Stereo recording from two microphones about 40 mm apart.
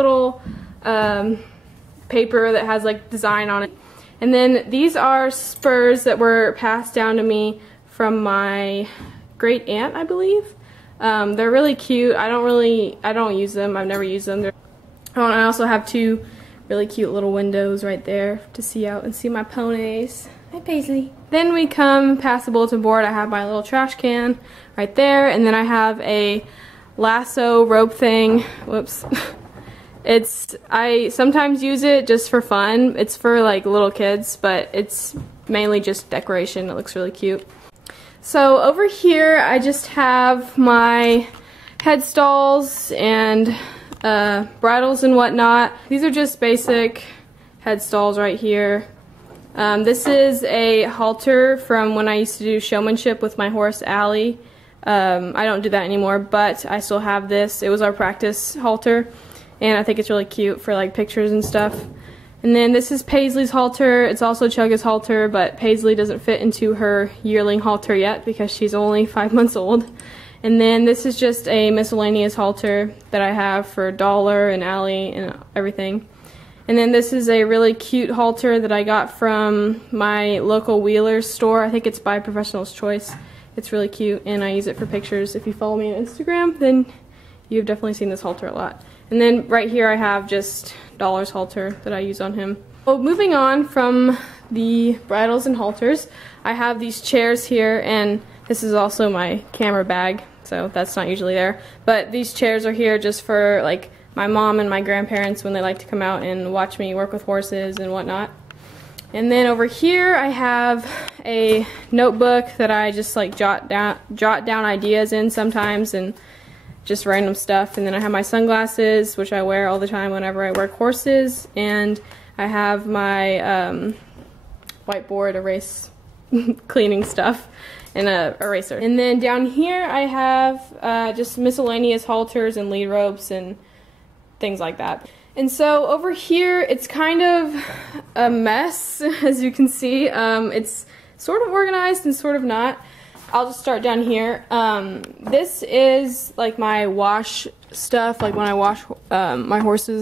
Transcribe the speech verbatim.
little um, paper that has like design on it. And then these are spurs that were passed down to me from my great aunt, I believe. Um, they're really cute. I don't really, I don't use them. I've never used them. They're, oh, and I also have two really cute little windows right there to see out and see my ponies. Hi, Paisley. Then we come past the bulletin board. I have my little trash can right there, and then I have a lasso rope thing. Whoops. It's, I sometimes use it just for fun. It's for like little kids, but it's mainly just decoration. It looks really cute. So over here I just have my headstalls and uh, bridles and whatnot. These are just basic headstalls right here. Um, this is a halter from when I used to do showmanship with my horse Allie. Um, I don't do that anymore, but I still have this. It was our practice halter, and I think it's really cute for like pictures and stuff. And then this is Paisley's halter. It's also Chugga's halter, but Paisley doesn't fit into her yearling halter yet because she's only five months old. And then this is just a miscellaneous halter that I have for Dollar and Allie and everything. And then this is a really cute halter that I got from my local Wheelers store. I think it's by Professional's Choice. It's really cute, and I use it for pictures. If you follow me on Instagram, then you've definitely seen this halter a lot. And then right here I have just Dollar's halter that I use on him. Well, moving on from the bridles and halters, I have these chairs here, and this is also my camera bag, so that's not usually there. But these chairs are here just for like my mom and my grandparents when they like to come out and watch me work with horses and whatnot. And then over here I have a notebook that I just like jot down jot down ideas in sometimes and just random stuff. And then I have my sunglasses, which I wear all the time whenever I work horses, and I have my um, whiteboard erase cleaning stuff and a eraser. And then down here I have uh, just miscellaneous halters and lead ropes and things like that. And so over here it's kind of a mess, as you can see. Um, it's sort of organized and sort of not. I'll just start down here. Um, this is like my wash stuff, like when I wash um, my horses.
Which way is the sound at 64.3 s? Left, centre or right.
Centre.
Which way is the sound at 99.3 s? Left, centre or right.
Left.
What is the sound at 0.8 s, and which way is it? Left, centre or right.
A woman's voice, centre.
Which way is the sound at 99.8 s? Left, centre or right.
Centre.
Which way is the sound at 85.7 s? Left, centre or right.
Centre.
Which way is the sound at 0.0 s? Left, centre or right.
Centre.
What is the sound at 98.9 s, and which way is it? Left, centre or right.
A woman's voice, left.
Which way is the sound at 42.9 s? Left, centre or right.
Centre.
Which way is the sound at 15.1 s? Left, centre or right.
Centre.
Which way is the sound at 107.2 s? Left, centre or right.
Centre.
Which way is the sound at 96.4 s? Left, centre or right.
Centre.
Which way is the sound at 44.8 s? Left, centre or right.
Left.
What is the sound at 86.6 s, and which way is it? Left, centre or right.
A woman's voice, centre.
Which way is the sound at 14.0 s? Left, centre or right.
Left.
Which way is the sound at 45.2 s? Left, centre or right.
Centre.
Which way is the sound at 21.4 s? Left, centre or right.
Centre.